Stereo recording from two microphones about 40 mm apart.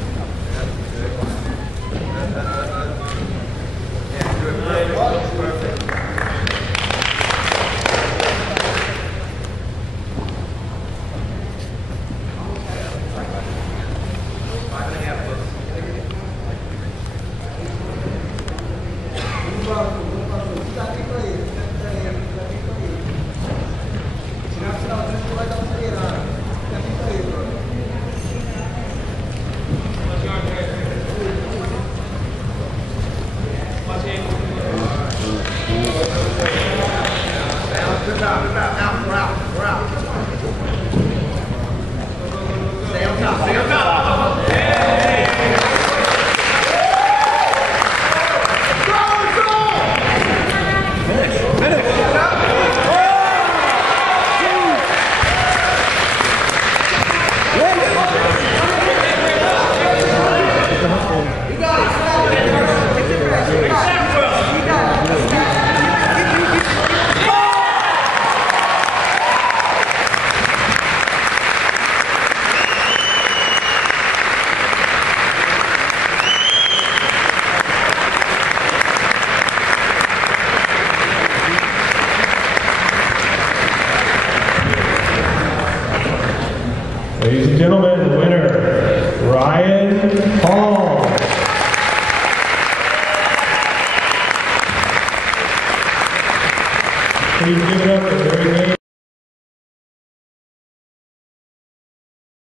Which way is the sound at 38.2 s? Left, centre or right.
Centre.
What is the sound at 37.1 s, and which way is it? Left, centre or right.
Basketball bounce, centre.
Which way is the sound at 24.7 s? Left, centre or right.
Centre.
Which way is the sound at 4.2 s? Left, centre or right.
Centre.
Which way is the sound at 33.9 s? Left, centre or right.
Centre.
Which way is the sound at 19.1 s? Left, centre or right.
Centre.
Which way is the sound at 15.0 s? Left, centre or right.
Centre.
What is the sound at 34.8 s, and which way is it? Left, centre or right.
Basketball bounce, centre.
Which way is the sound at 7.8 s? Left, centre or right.
Right.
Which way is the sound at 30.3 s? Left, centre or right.
Centre.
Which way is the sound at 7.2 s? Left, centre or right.
Centre.